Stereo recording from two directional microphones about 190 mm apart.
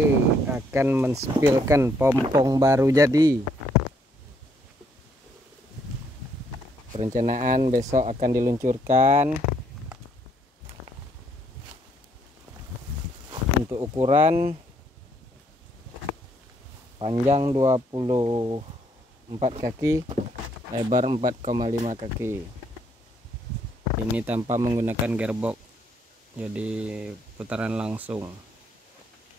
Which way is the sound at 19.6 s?
15° right (ahead or behind).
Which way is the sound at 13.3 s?
20° right (ahead or behind).